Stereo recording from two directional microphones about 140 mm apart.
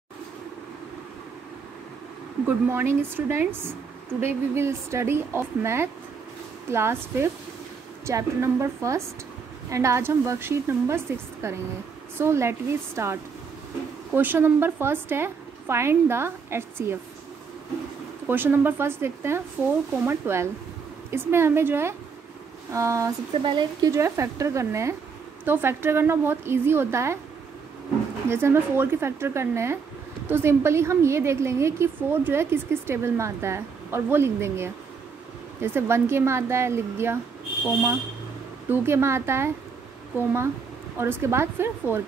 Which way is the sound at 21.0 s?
15° right (ahead or behind).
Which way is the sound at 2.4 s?
20° right (ahead or behind).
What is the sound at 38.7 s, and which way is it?
A woman's voice, 15° right (ahead or behind).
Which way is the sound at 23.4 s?
35° right (ahead or behind).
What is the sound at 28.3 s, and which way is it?
A woman's voice, 15° right (ahead or behind).